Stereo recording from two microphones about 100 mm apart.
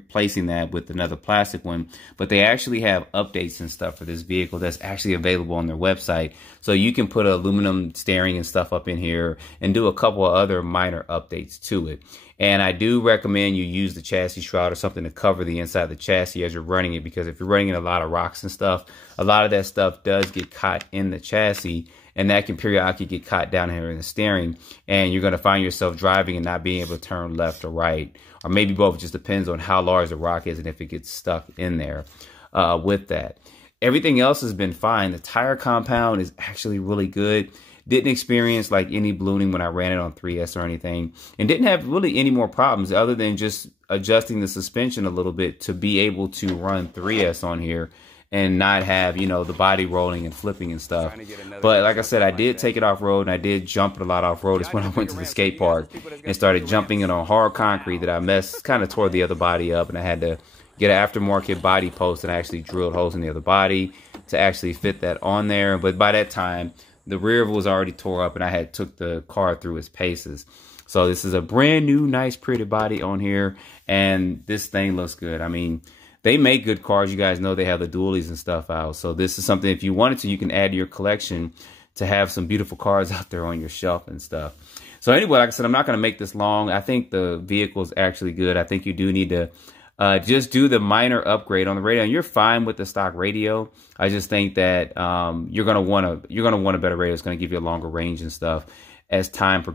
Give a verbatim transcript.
replacing that with another plastic one. But they actually have updates and stuff for this vehicle that's actually available on their website. So you can put aluminum steering and stuff up in here and do a couple of other minor updates to it. And I do recommend you use the chassis shroud or something to cover the inside of the chassis as you're running it, because if you're running in a lot of rocks and stuff, a lot of that stuff does get caught in the chassis, and that can periodically get caught down here in the steering, and you're going to find yourself driving and not being able to turn left or right, or maybe both. It just depends on how large the rock is and if it gets stuck in there uh, with that. Everything else has been fine. The tire compound is actually really good. Didn't experience like any ballooning when I ran it on three S or anything, and didn't have really any more problems other than just adjusting the suspension a little bit to be able to run three S on here and not have, you know, the body rolling and flipping and stuff. But like I said, I did take it off-road, and I did jump it a lot off-road. It's when I went to the skate park and started jumping it on hard concrete that I messed, kind of tore the other body up, and I had to get an aftermarket body post, and I actually drilled holes in the other body to actually fit that on there. But by that time, the rear was already tore up, and I had took the car through its paces. So this is a brand new, nice, pretty body on here, and this thing looks good. I mean, they make good cars. You guys know they have the dualies and stuff out. So this is something, if you wanted to, you can add to your collection to have some beautiful cars out there on your shelf and stuff. So anyway, like I said, I'm not going to make this long. I think the vehicle is actually good. I think you do need to uh, just do the minor upgrade on the radio. And you're fine with the stock radio. I just think that um, you're going to want to you're going to want a better radio. It's going to give you a longer range and stuff as time progresses.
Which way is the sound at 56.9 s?
30° left (ahead or behind).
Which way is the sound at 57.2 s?
15° left (ahead or behind).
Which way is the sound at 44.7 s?
25° left (ahead or behind).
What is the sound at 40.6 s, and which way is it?
Speech, 35° left (ahead or behind).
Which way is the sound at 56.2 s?
15° left (ahead or behind).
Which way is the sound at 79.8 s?
25° left (ahead or behind).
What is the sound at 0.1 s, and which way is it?
Speech, 15° left (ahead or behind).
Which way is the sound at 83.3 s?
30° left (ahead or behind).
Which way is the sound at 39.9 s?
25° left (ahead or behind).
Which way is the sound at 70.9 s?
25° left (ahead or behind).